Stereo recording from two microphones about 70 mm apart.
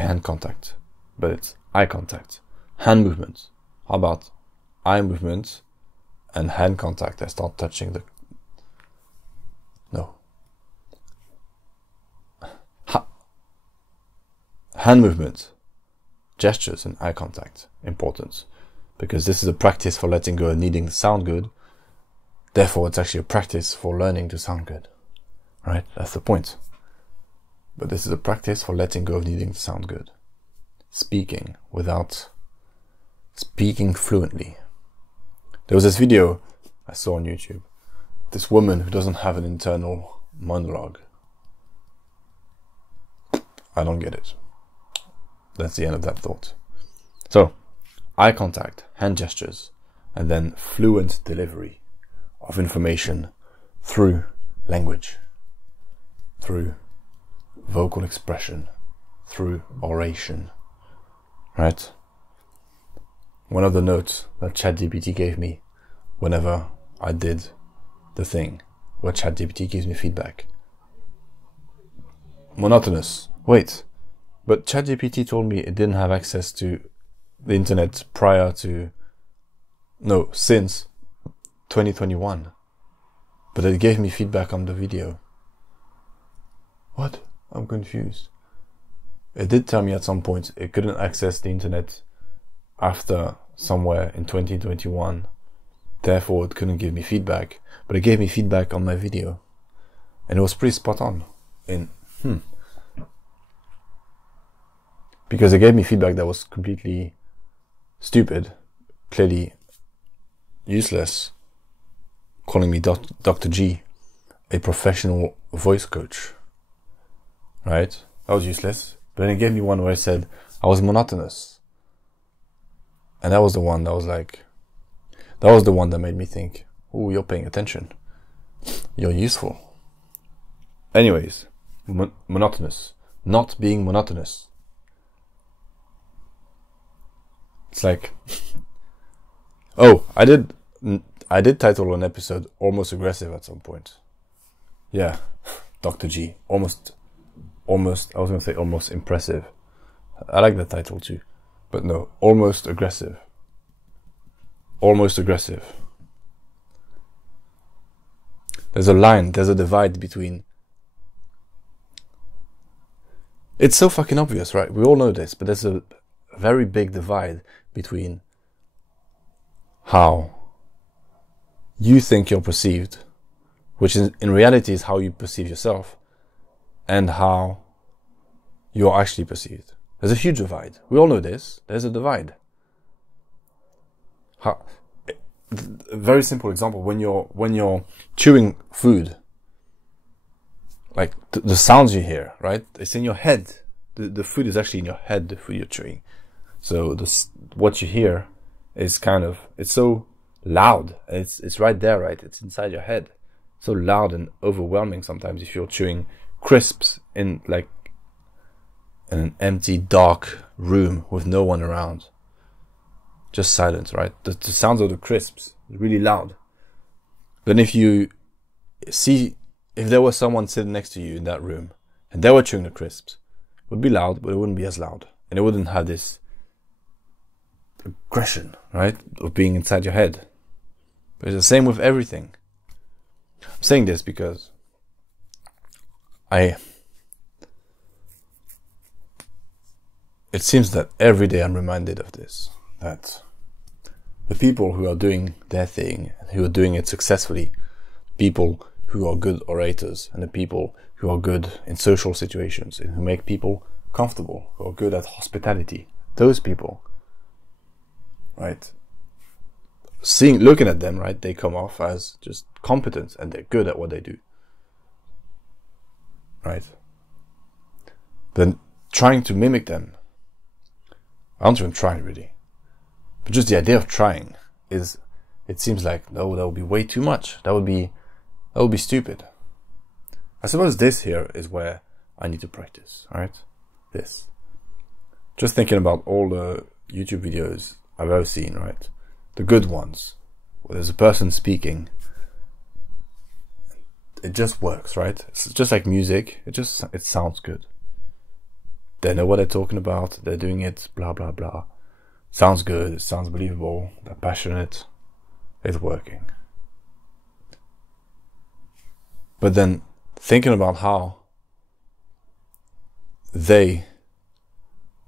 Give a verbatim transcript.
hand contact, but it's eye contact. Hand movement. How about eye movement and hand contact? I start touching the... No. Ha. Hand movement, gestures and eye contact. Important. Because this is a practice for letting go and needing to sound good. Therefore, it's actually a practice for learning to sound good. Right? That's the point. But this is a practice for letting go of needing to sound good. Speaking without... Speaking fluently. There was this video I saw on YouTube. This woman who doesn't have an internal monologue. I don't get it. That's the end of that thought. So, eye contact, hand gestures, and then fluent delivery of information through language, through vocal expression, through oration, right? One of the notes that ChatGPT gave me whenever I did the thing where ChatGPT gives me feedback. Monotonous. Wait, but ChatGPT told me it didn't have access to the internet prior to, no, since twenty twenty-one. But it gave me feedback on the video. What? I'm confused. It did tell me at some point it couldn't access the internet after somewhere in twenty twenty-one. Therefore, it couldn't give me feedback. But it gave me feedback on my video. And it was pretty spot on. In, hmm. Because it gave me feedback that was completely stupid, clearly useless, calling me Doctor G, a professional voice coach. Right? That was useless. But then it gave me one where I said I was monotonous. And that was the one that was like, that was the one that made me think, oh, you're paying attention. You're useful. Anyways, mon monotonous. Not being monotonous. It's like, oh, I did, I did title an episode Almost Aggressive at some point. Yeah, Doctor G, almost, almost, I was going to say almost impressive. I like that title too, but no, Almost Aggressive. Almost aggressive. There's a line, there's a divide between... It's so fucking obvious, right? We all know this, but there's a very big divide between how you think you're perceived, which is, in reality is how you perceive yourself, and how you're actually perceived. There's a huge divide. We all know this. There's a divide. How, a very simple example, when you're when you're chewing food, like th the sounds you hear, right? It's in your head. The, the food is actually in your head, the food you're chewing. So this, what you hear is kind of, it's so loud. It's, it's right there, right? It's inside your head. So loud and overwhelming sometimes if you're chewing crisps in like in an empty, dark room with no one around. Just silence, right? The, the sounds of the crisps is really loud. But if you see, if there was someone sitting next to you in that room and they were chewing the crisps, it would be loud, but it wouldn't be as loud. And it wouldn't have this aggression, right? Of being inside your head. But it's the same with everything. I'm saying this because I, it seems that every day I'm reminded of this, that the people who are doing their thing and who are doing it successfully, people who are good orators and the people who are good in social situations and who make people comfortable, who are good at hospitality, those people, right? Seeing, looking at them, right, they come off as just competent and they're good at what they do, right? Then trying to mimic them, I don't even try really, but just the idea of trying is, it seems like, no, that would be way too much. That would be, that would be stupid. I suppose this here is where I need to practice, right? This. Just thinking about all the YouTube videos I've ever seen, right? The good ones, where there's a person speaking. It just works, right? It's just like music. It just, it sounds good. They know what they're talking about. They're doing it, blah, blah, blah. Sounds good. It sounds believable. They're passionate. It's working. But then thinking about how they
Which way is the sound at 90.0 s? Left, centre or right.
Centre.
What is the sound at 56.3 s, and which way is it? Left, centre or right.
Speech, right.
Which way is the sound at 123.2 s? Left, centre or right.
Centre.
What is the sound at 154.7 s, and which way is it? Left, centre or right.
Speech, centre.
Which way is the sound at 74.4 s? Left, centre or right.
Centre.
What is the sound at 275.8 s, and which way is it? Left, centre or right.
Speech, centre.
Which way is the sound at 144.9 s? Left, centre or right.
Right.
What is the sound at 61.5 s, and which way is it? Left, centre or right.
Speech, centre.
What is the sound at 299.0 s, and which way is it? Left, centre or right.
Speech, right.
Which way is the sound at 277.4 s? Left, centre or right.
Left.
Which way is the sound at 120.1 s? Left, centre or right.
Centre.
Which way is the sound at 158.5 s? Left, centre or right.
Centre.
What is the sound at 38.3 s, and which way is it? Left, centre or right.
Speech, centre.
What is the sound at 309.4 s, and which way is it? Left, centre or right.
Speech, centre.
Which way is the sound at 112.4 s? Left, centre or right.
Centre.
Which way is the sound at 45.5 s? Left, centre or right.
Centre.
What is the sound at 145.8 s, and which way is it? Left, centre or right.
Speech, right.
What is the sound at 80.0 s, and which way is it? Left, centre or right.
Speech, centre.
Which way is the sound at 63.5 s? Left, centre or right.
Right.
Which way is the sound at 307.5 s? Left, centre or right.
Right.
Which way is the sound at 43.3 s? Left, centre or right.
Centre.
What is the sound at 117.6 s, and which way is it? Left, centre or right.
Speech, centre.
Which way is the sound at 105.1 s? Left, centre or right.
Left.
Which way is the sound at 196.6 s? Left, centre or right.
Centre.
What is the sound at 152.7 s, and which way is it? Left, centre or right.
Speech, centre.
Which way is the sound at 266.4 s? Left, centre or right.
Right.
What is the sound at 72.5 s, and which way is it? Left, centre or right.
A man's voice, right.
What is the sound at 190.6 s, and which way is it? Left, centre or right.
Speech, centre.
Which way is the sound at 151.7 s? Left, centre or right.
Centre.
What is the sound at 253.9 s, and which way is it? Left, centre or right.
Speech, right.